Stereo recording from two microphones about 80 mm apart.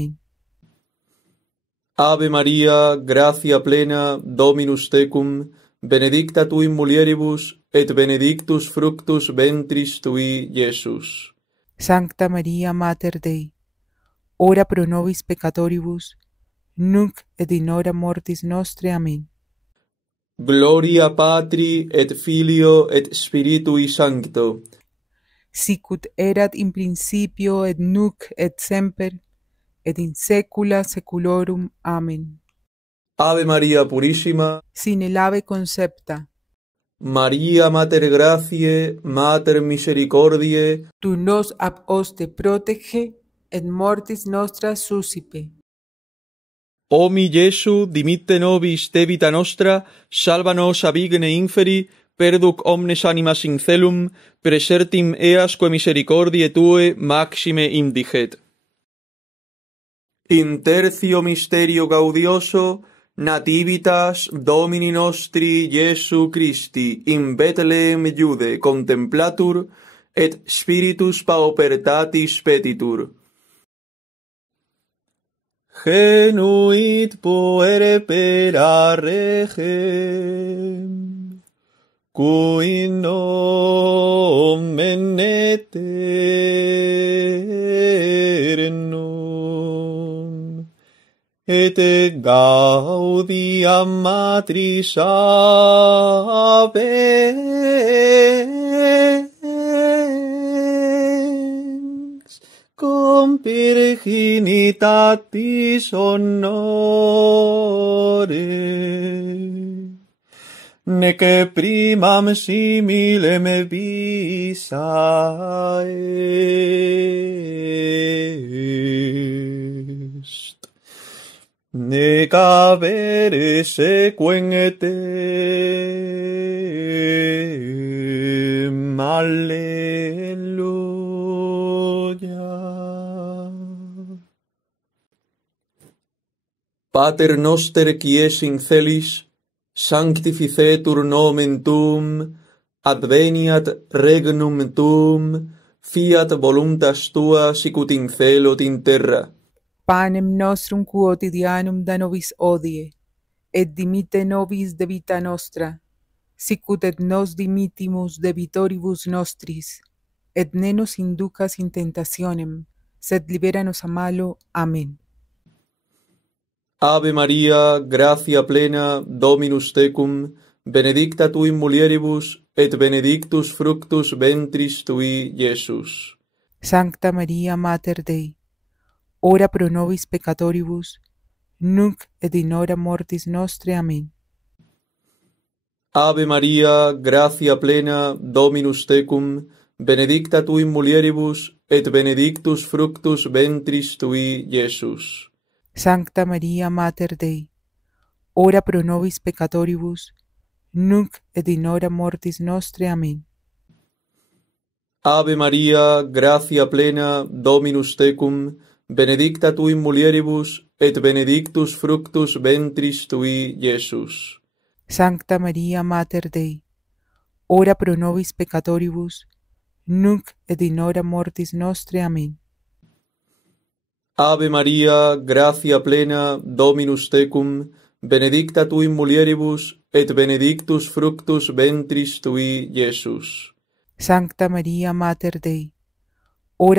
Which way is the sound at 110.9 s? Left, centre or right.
Right.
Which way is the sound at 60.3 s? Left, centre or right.
Right.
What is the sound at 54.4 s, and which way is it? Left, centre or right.
Speech, centre.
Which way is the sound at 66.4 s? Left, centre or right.
Right.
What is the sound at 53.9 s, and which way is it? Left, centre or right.
Speech, centre.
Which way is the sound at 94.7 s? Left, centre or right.
Right.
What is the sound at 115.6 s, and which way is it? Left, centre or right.
Mantra, right.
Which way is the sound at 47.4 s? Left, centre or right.
Centre.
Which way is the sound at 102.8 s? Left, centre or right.
Right.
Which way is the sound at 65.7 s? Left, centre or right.
Right.